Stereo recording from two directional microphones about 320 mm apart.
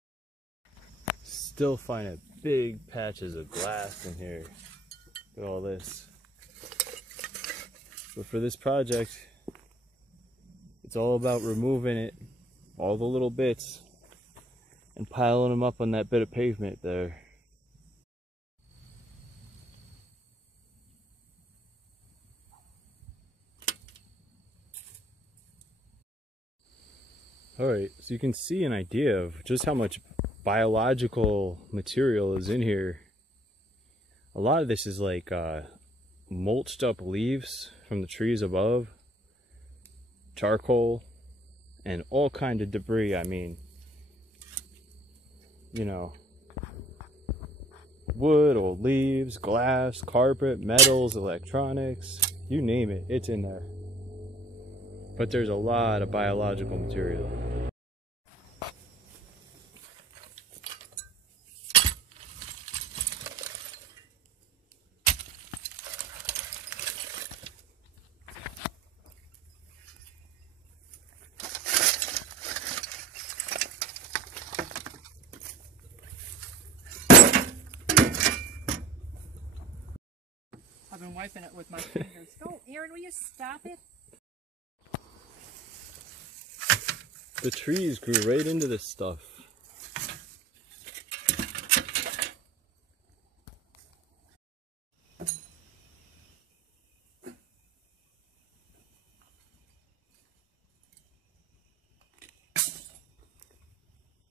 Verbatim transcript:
Still finding big patches of glass in here. Look at all this. But for this project, it's all about removing it, all the little bits, and piling them up on that bit of pavement there. Alright, so you can see an idea of just how much biological material is in here. A lot of this is like uh, mulched up leaves from the trees above, charcoal, and all kind of debris. I mean, you know, wood, old leaves, glass, carpet, metals, electronics, you name it, it's in there. But there's a lot of biological material. I've been wiping it with my fingers. Go, Aaron, will you stop it? The trees grew right into this stuff.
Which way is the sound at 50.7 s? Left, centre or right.
Centre.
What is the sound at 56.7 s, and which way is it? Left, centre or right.
Speech, right.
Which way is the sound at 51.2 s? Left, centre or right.
Right.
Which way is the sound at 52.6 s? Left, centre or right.
Centre.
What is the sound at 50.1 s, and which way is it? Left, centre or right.
Speech, right.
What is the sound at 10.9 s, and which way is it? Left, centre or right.
Speech, centre.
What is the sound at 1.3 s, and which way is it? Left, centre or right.
Speech, centre.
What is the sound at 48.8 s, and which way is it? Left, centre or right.
Speech, centre.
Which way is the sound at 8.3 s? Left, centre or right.
Centre.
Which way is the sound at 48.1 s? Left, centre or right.
Right.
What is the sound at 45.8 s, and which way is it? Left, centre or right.
Speech, right.